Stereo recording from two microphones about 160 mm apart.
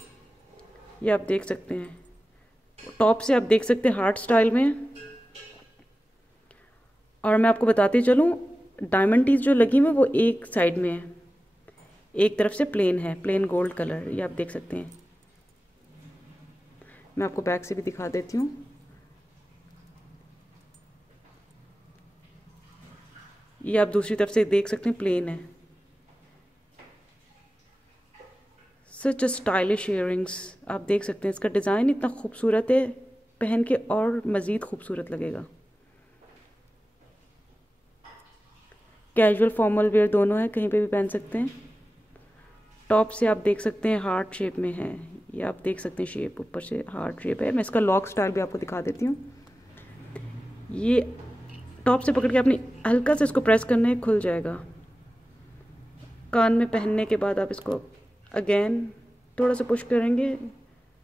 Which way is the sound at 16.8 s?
15° left (ahead or behind).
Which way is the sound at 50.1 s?
10° left (ahead or behind).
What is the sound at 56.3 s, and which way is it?
A woman's voice, 5° left (ahead or behind).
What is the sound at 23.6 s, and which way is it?
A woman's voice, 10° left (ahead or behind).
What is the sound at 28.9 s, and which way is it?
A woman's voice, 10° left (ahead or behind).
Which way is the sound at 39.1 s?
10° left (ahead or behind).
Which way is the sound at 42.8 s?
10° left (ahead or behind).